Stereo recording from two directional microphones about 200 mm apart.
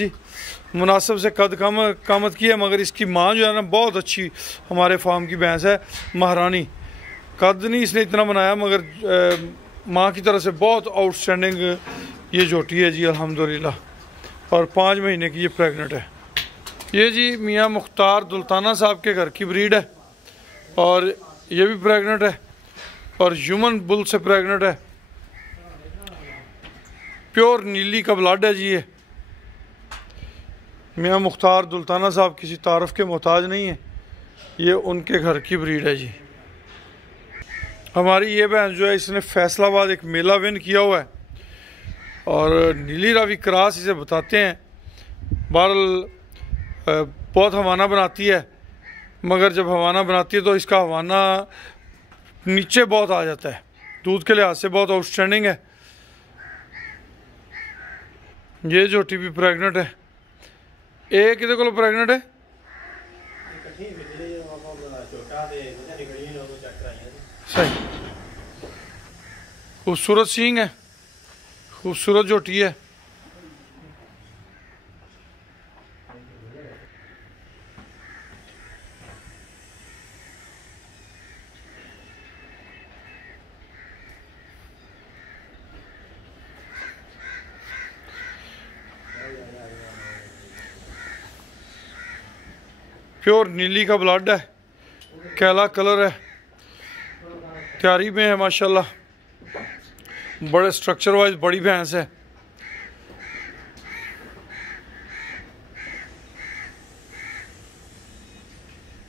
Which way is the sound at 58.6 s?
5° right (ahead or behind).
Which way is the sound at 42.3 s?
5° right (ahead or behind).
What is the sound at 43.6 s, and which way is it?
A man's voice, 5° right (ahead or behind).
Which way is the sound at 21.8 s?
10° right (ahead or behind).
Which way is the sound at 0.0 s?
5° right (ahead or behind).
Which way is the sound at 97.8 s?
5° right (ahead or behind).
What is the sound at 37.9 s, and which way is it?
A man's voice, 5° right (ahead or behind).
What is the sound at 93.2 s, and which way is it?
A man's voice, 5° right (ahead or behind).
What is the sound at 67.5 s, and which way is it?
Speech, 5° right (ahead or behind).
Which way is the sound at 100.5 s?
5° right (ahead or behind).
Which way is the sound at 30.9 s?
20° right (ahead or behind).